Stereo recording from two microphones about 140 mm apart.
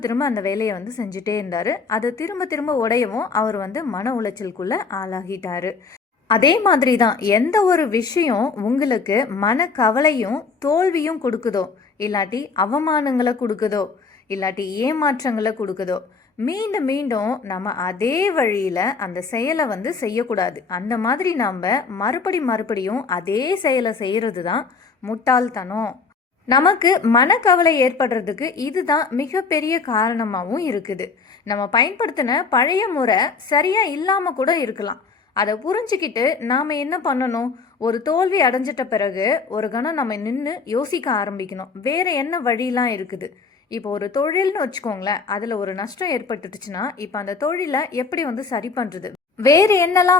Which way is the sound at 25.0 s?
25° left (ahead or behind).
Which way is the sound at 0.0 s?
25° left (ahead or behind).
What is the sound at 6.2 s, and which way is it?
A woman's voice, 35° left (ahead or behind).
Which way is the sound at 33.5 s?
30° left (ahead or behind).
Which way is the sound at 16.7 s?
25° left (ahead or behind).